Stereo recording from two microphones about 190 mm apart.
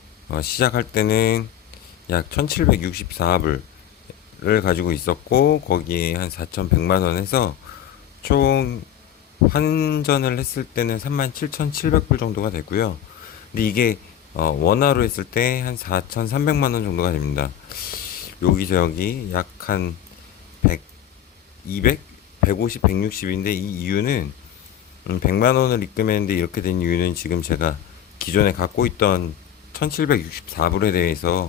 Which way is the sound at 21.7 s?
50° left (ahead or behind).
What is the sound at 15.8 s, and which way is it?
A man's voice, 50° left (ahead or behind).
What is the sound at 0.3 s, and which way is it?
A man's voice, 55° left (ahead or behind).